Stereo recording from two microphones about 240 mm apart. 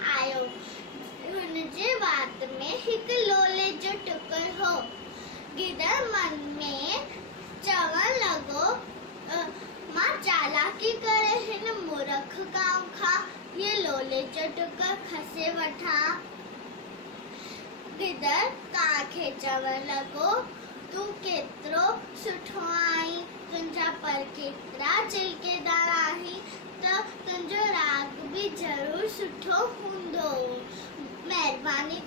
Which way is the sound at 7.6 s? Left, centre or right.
Right.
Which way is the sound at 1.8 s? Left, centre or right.
Right.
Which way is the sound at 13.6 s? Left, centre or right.
Right.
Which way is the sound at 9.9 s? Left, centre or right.
Right.